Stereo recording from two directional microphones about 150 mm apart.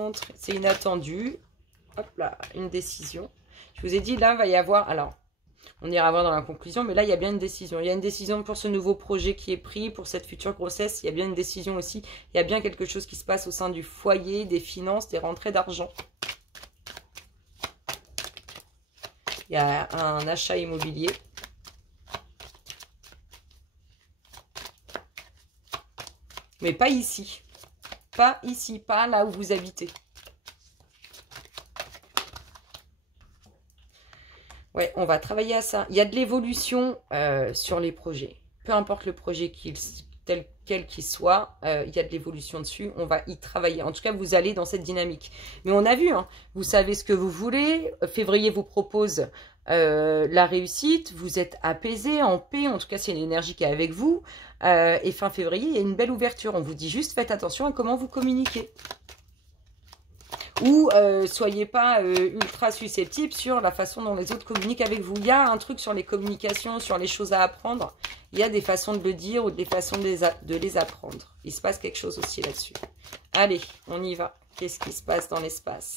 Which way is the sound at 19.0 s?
25° right (ahead or behind).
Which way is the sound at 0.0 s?
45° right (ahead or behind).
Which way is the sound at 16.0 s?
20° right (ahead or behind).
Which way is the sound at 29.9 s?
25° right (ahead or behind).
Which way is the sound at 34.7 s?
45° right (ahead or behind).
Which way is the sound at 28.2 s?
45° right (ahead or behind).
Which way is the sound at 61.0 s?
40° right (ahead or behind).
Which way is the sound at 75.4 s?
40° right (ahead or behind).